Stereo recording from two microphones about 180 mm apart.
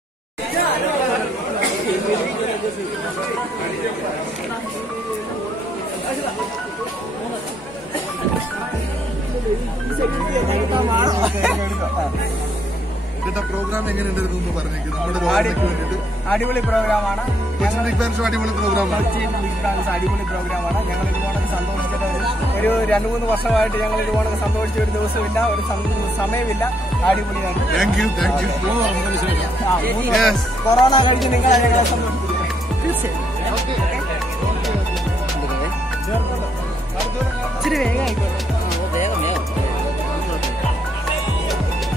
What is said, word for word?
Programme എങ്ങനെയുണ്ടായിരുന്നു പറഞ്ഞേക്ക് അടിപൊളി പ്രോഗ്രാമാണ്. അടിപൊളി പ്രോഗ്രാമാണ് അടിപൊളി പ്രോഗ്രാമാണ്. ഞങ്ങൾ ഇതുപോലെ സന്തോഷിച്ചിട്ട് ഒരു രണ്ടു മൂന്ന് വർഷമായിട്ട് ഞങ്ങൾ ഇതുപോലെ സന്തോഷിച്ച ഒരു ദിവസമില്ല, ഒരു സമയമില്ല. അടിപൊളിയാണ്. കൊറോണ കഴിഞ്ഞ് നിങ്ങളെ ഞങ്ങളെ സന്തോഷിപ്പിക്കും. ഇച്ചിരി വേഗം ആയിക്കോട്ടെ.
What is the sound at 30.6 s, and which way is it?
Music, 25° left (ahead or behind).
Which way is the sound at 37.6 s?
Centre (ahead or behind).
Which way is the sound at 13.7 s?
10° right (ahead or behind).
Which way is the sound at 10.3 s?
30° right (ahead or behind).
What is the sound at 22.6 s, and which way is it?
Speech, 10° left (ahead or behind).